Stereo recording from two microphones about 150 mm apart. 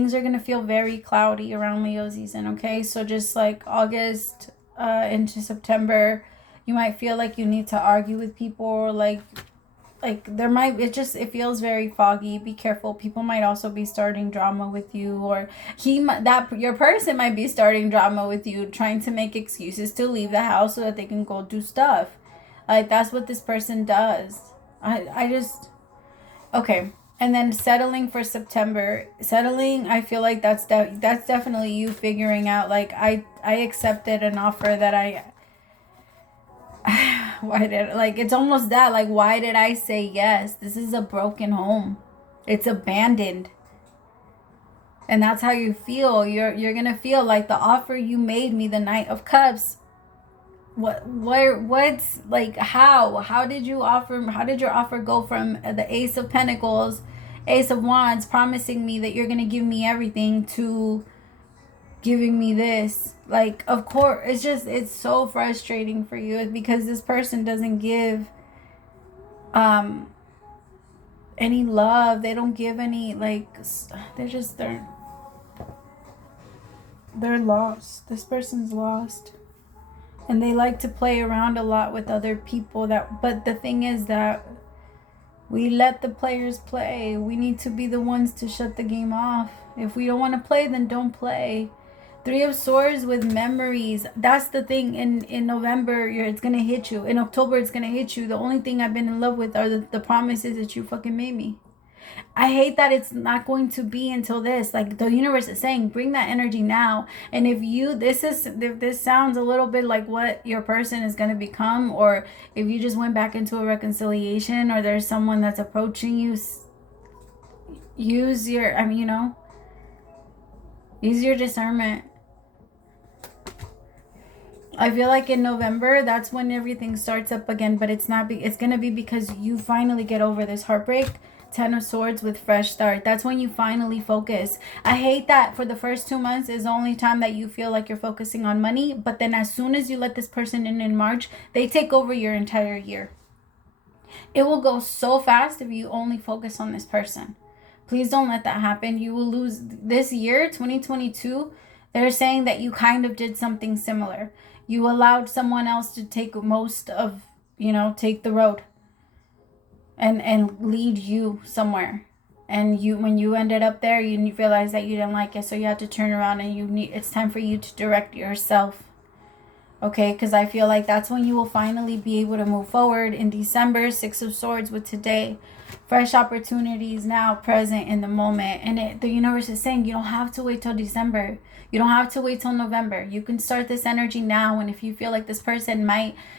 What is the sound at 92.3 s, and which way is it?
Speech, 45° right (ahead or behind).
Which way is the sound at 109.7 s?
45° right (ahead or behind).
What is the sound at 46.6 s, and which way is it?
A woman's voice, 45° right (ahead or behind).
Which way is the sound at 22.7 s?
50° right (ahead or behind).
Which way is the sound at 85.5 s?
55° right (ahead or behind).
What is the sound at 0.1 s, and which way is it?
A woman's voice, 45° right (ahead or behind).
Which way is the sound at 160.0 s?
50° right (ahead or behind).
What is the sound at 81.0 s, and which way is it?
Speech, 45° right (ahead or behind).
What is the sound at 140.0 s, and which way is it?
Speech, 50° right (ahead or behind).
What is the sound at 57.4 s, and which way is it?
A woman's voice, 45° right (ahead or behind).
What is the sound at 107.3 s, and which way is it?
Speech, 45° right (ahead or behind).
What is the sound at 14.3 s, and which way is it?
A woman's voice, 45° right (ahead or behind).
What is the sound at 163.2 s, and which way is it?
A woman's voice, 50° right (ahead or behind).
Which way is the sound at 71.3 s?
50° right (ahead or behind).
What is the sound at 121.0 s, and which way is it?
Speech, 45° right (ahead or behind).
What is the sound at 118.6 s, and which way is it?
Speech, 45° right (ahead or behind).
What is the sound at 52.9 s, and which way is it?
A woman's voice, 45° right (ahead or behind).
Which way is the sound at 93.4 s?
45° right (ahead or behind).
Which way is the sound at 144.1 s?
50° right (ahead or behind).